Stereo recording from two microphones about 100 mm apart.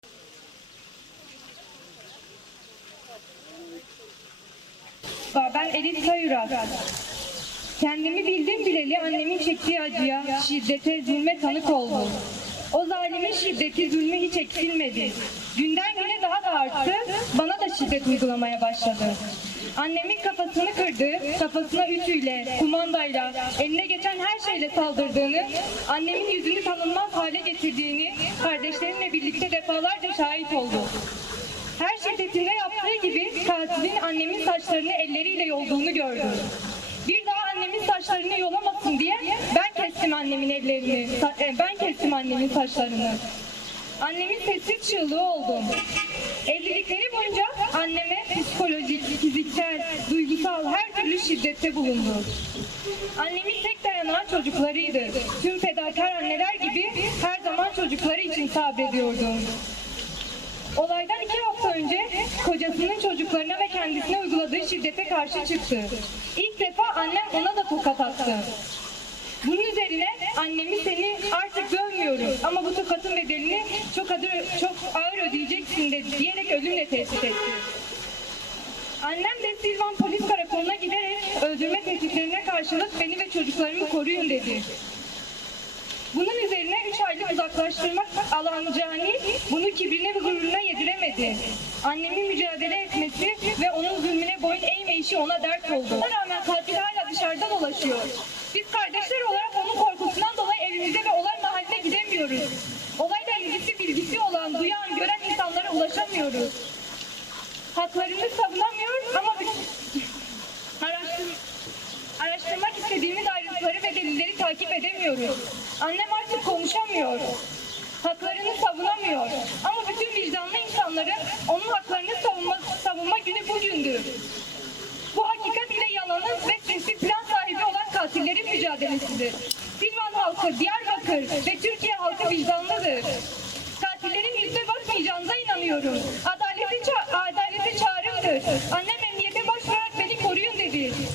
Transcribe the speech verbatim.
Ben Elif Sayuraz. Kendimi bildim bileli annemin çektiği acıya, şiddete, zulme tanık oldum. O zalimin şiddeti, zulmü hiç eksilmedi. Günden güne daha da arttı, bana da şiddet uygulamaya başladı. Annemin kafasını kırdı, kafasına ütüyle, kumandayla, eline geçen her şeyle saldırdığını, annemin yüzünü tanınmaz hale getirdiğini kardeşlerimle birlikte defalarca şahit oldum. Her şiddetinde yaptığı gibi katilin annemin saçlarını elleriyle yolduğunu gördüm. Bir daha annemin saçlarını yolamasın diye ben kestim annemin ellerini, ben kestim annemin saçlarını. Annemin sessiz çığlığı oldum. Evlilikleri boyunca anneme psikolojik, fiziksel, duygusal her türlü şiddette bulundu. Annemin tek dayanağı çocuklarıydı. Tüm fedakar anneler gibi her zaman çocukları için sabrediyordu. Olaydan iki hafta önce kocasının çocuklarına ve kendisine uyguladığı şiddete karşı çıktı. İlk defa annem ona da tokat attı. Bunun üzerine annemi seni artık dövmüyorum ama bu tokatın bedelini çok, adı, çok ağır ödeyeceksin de diyerek ölümle tehdit etti. Annem de Silvan polis karakoluna giderek öldürme tehditlerine karşılık beni ve çocuklarımı koruyun dedi. Bunun üzerine üç aylık uzaklaştırmak alan cani bunu kibrine ve gururuna yediremedi. Annemin mücadele etmesi ve onun zulmüne boyun eğmeyişi ona dert oldu. Buna rağmen katil hala dışarıda dolaşıyor. Biz kardeşler olarak onun korkusundan dolayı evimize ve olay mahalline gidemiyoruz. Olayla ilgisi bilgisi olan, duyan, gören insanlara ulaşamıyoruz. Haklarını savunamıyoruz ama araştır araştırmak istediğimiz ayrıntıları ve delilleri takip edemiyoruz. Annem artık konuşamıyor. Haklarını savunamıyor. Ama bütün vicdanlı insanların onun haklarını savunma, savunma günü bugündür. Bu hakikat ile yalanın ve sinsi plan sahibi olan katillerin mücadelesidir. Silvan halkı, Diyarbakır ve Türkiye halkı vicdanlıdır. Katillerin yüzüne bakmayacağınıza inanıyorum. Adalete, ça adalete çağrımdır. Annem emniyete başvurarak beni koruyun dedi.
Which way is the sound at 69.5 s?
25° left (ahead or behind).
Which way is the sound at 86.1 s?
30° left (ahead or behind).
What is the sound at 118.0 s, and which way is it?
Speech, 30° left (ahead or behind).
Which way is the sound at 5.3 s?
25° left (ahead or behind).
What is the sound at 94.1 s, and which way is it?
A woman's voice, 30° left (ahead or behind).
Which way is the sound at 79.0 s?
25° left (ahead or behind).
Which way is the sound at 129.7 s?
30° left (ahead or behind).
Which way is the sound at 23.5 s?
25° left (ahead or behind).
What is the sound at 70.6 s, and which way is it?
A woman's voice, 30° left (ahead or behind).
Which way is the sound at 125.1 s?
25° left (ahead or behind).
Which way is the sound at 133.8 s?
30° left (ahead or behind).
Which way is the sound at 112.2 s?
25° left (ahead or behind).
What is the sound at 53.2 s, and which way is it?
A woman's voice, 25° left (ahead or behind).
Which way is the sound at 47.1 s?
25° left (ahead or behind).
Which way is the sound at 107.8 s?
30° left (ahead or behind).